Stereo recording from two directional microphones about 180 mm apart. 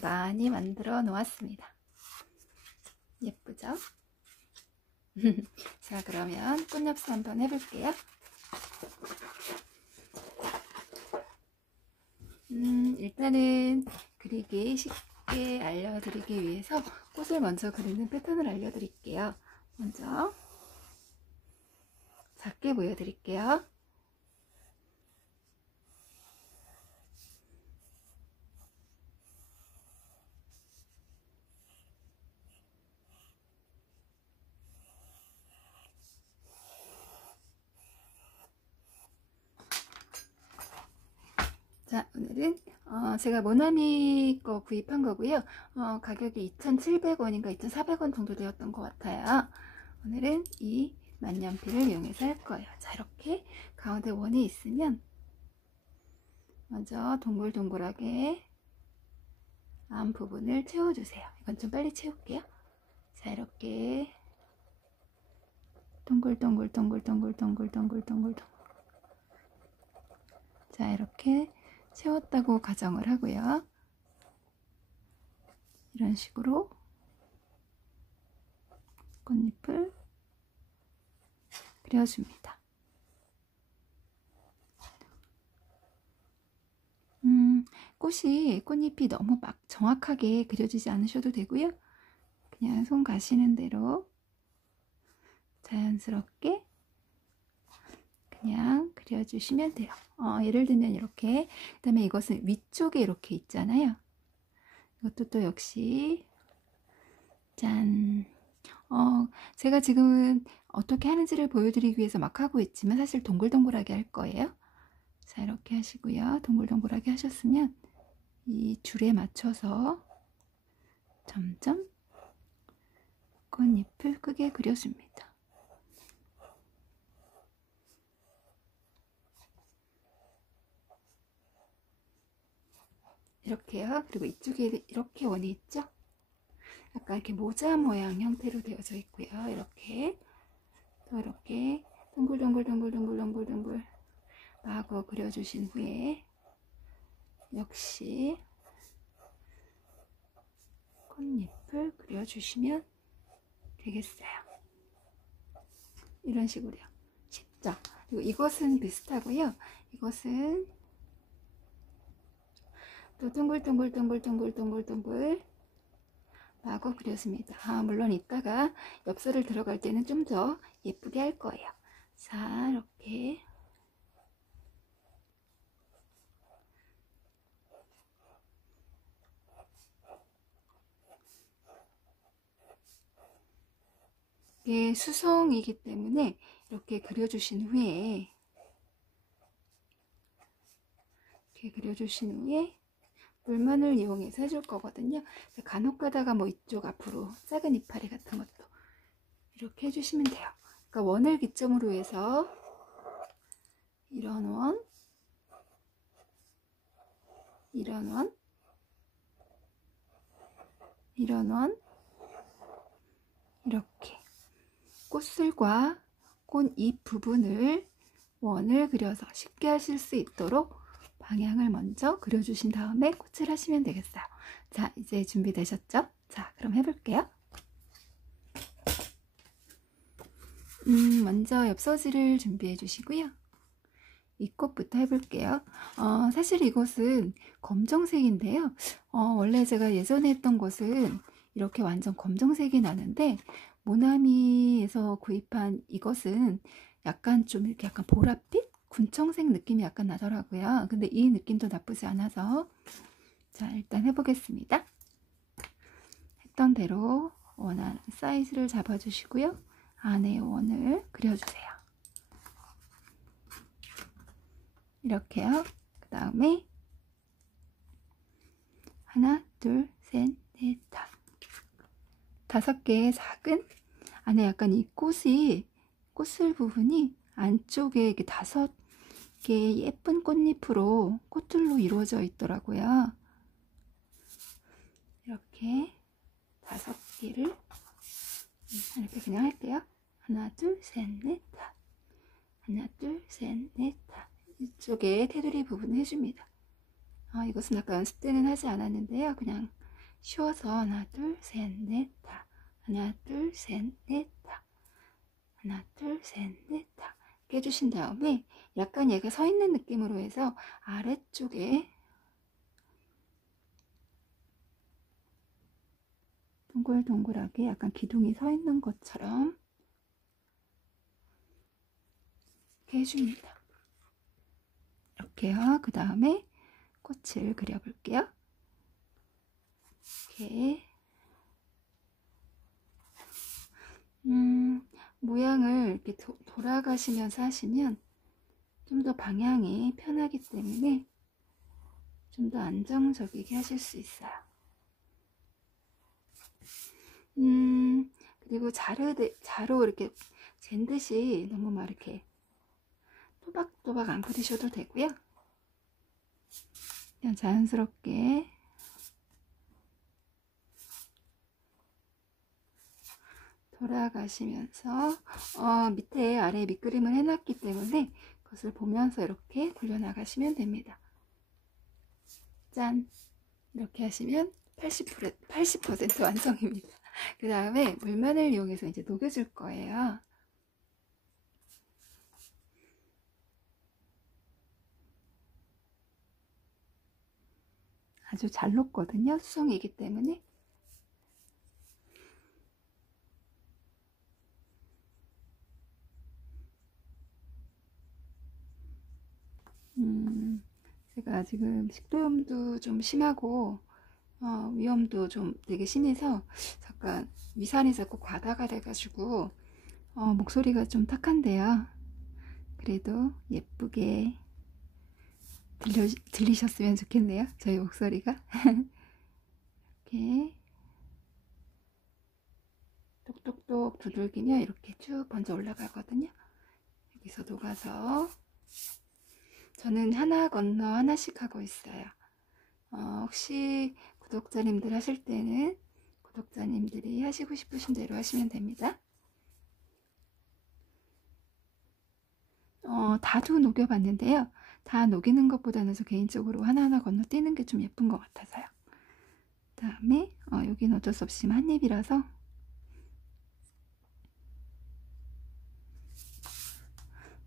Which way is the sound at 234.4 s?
20° right (ahead or behind).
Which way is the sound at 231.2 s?
30° right (ahead or behind).